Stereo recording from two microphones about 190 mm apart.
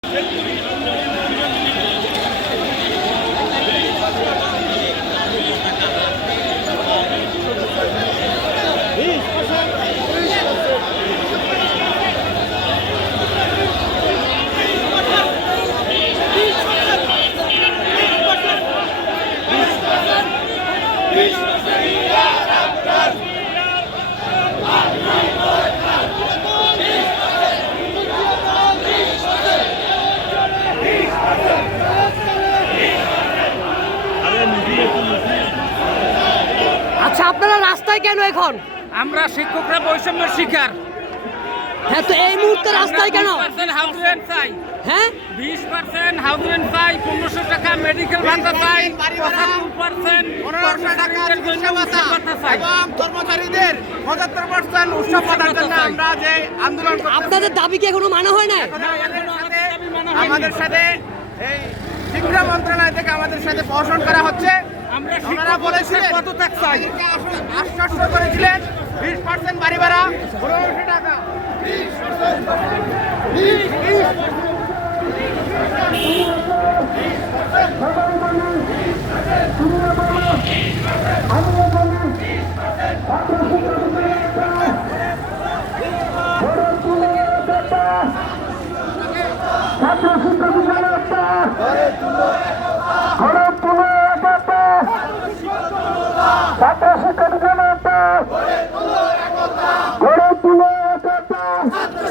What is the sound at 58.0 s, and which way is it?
A man's voice, 45° right (ahead or behind).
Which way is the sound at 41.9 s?
25° right (ahead or behind).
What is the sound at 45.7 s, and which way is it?
Speech, 10° right (ahead or behind).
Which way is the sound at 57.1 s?
40° right (ahead or behind).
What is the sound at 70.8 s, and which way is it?
Speech, 45° left (ahead or behind).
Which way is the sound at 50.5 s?
15° right (ahead or behind).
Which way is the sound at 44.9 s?
30° right (ahead or behind).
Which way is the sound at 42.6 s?
20° right (ahead or behind).